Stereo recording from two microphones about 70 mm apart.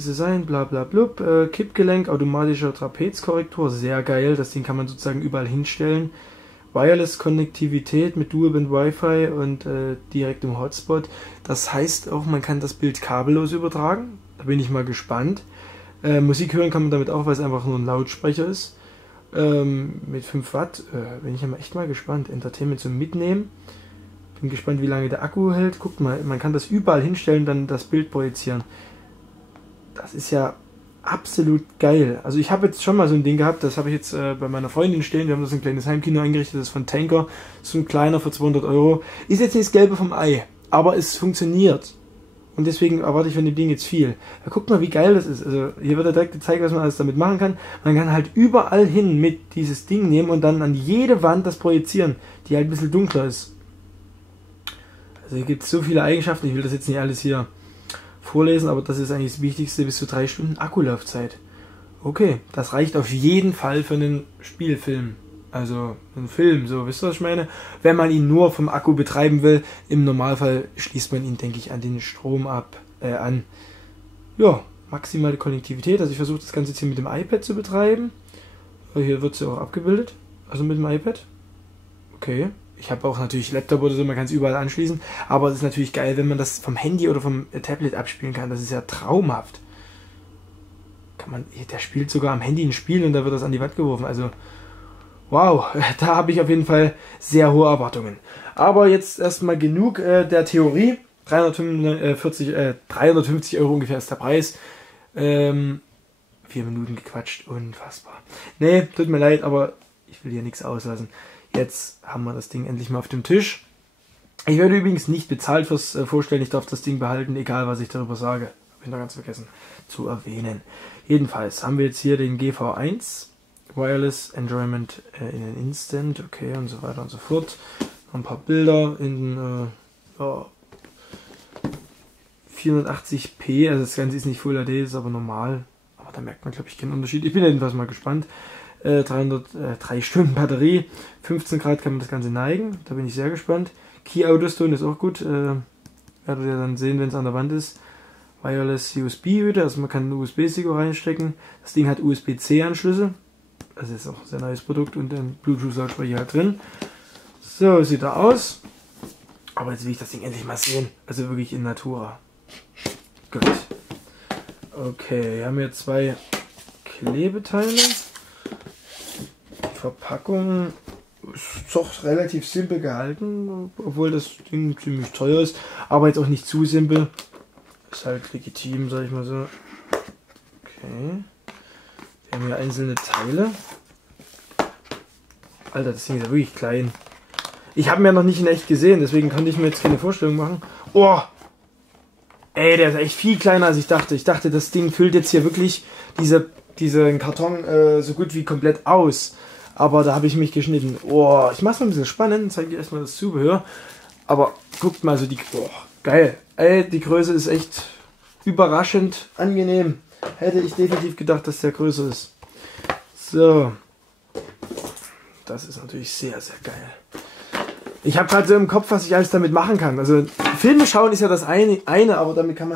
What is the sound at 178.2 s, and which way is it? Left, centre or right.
Speech, right.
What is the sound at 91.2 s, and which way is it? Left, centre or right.
Speech, left.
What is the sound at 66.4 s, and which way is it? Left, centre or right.
Speech, right.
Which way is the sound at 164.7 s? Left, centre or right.
Right.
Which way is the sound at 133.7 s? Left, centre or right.
Right.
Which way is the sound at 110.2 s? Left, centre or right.
Centre.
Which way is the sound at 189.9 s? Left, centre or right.
Right.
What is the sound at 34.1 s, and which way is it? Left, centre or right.
Speech, centre.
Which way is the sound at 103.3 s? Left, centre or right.
Centre.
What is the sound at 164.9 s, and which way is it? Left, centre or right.
Speech, right.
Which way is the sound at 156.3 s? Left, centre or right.
Right.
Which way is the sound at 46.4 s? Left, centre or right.
Right.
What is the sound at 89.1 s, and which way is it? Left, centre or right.
Speech, left.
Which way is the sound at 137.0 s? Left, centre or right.
Right.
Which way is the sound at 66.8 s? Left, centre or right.
Right.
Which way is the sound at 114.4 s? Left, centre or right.
Right.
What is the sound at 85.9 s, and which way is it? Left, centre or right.
Speech, centre.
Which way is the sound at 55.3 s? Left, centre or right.
Right.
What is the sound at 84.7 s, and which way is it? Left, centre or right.
Speech, right.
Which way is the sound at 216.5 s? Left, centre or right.
Right.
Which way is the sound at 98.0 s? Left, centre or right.
Left.